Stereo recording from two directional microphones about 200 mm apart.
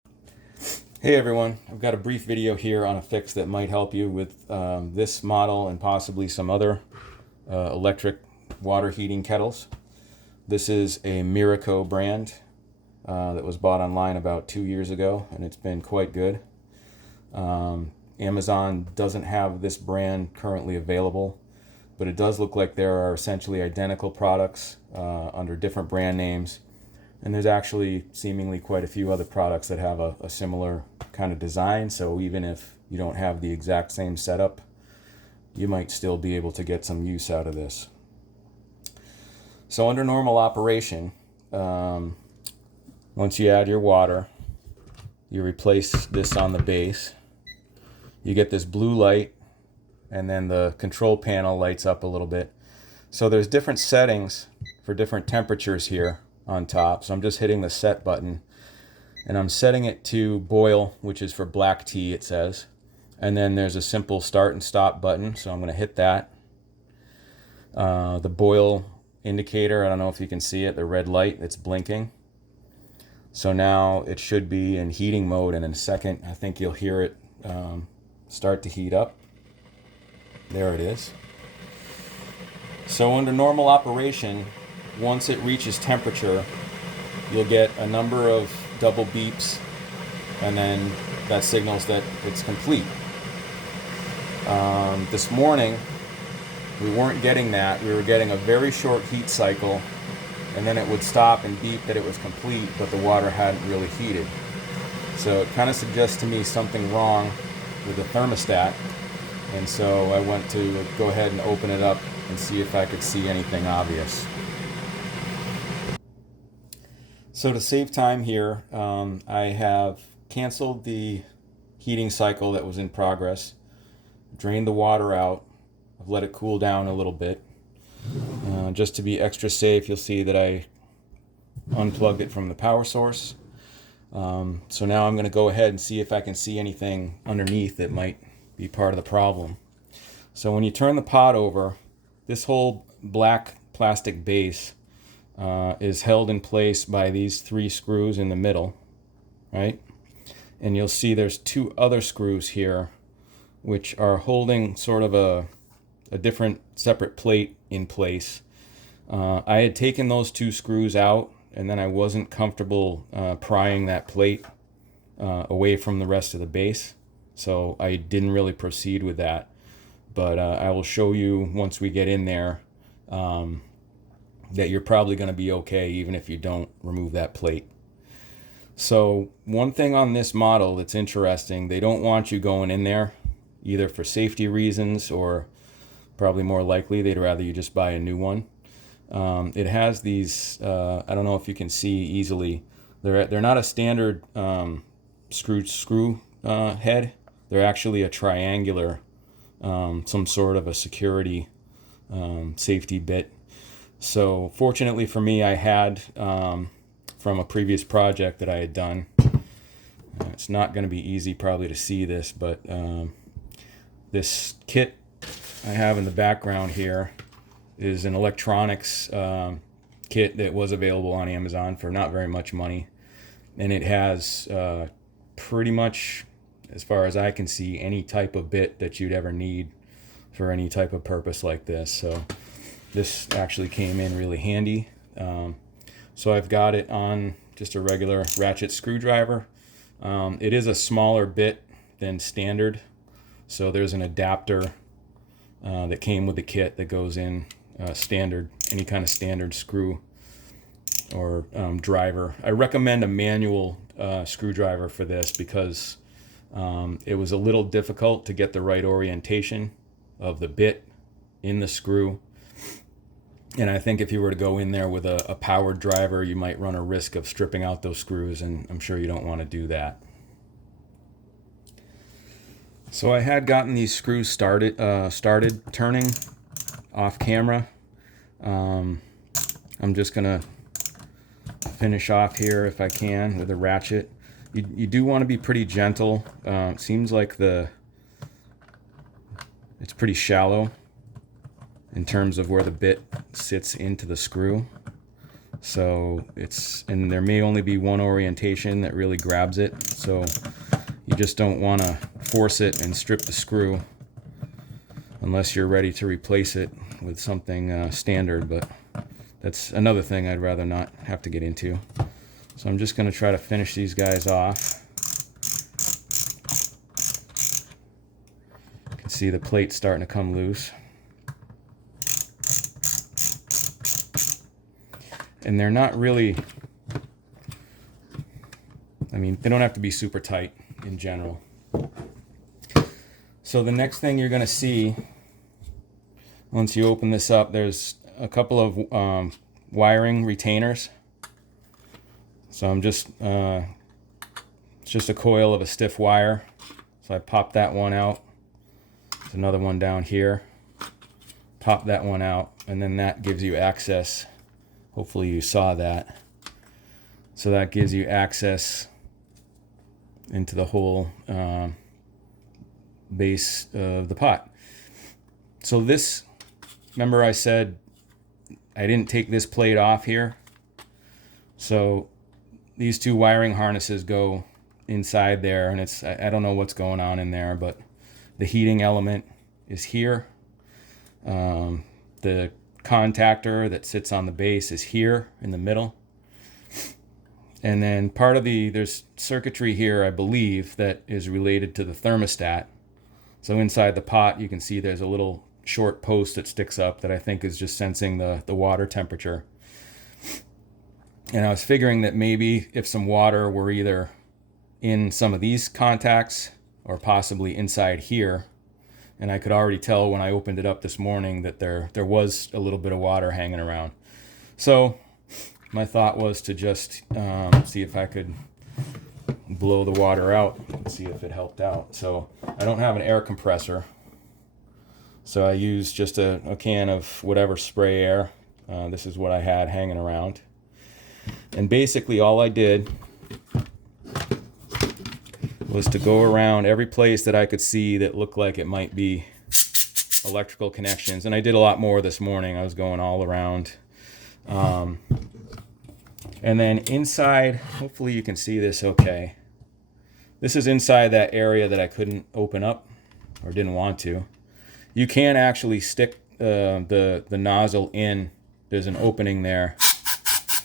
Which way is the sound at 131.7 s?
40° right (ahead or behind).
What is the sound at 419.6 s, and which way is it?
Speech, 50° right (ahead or behind).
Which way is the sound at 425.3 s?
35° right (ahead or behind).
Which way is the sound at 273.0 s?
50° right (ahead or behind).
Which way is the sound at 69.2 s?
20° right (ahead or behind).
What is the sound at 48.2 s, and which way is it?
Speech, 35° right (ahead or behind).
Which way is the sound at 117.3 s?
20° right (ahead or behind).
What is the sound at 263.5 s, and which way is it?
Speech, 40° right (ahead or behind).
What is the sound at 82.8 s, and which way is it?
Speech, 25° right (ahead or behind).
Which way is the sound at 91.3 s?
25° right (ahead or behind).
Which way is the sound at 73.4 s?
20° right (ahead or behind).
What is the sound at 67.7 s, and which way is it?
Speech, 25° right (ahead or behind).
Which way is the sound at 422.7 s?
40° right (ahead or behind).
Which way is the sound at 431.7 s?
40° right (ahead or behind).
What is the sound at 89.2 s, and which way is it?
Speech, 25° right (ahead or behind).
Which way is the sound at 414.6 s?
45° right (ahead or behind).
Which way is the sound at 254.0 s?
45° right (ahead or behind).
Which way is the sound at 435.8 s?
40° right (ahead or behind).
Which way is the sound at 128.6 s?
30° right (ahead or behind).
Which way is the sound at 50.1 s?
20° right (ahead or behind).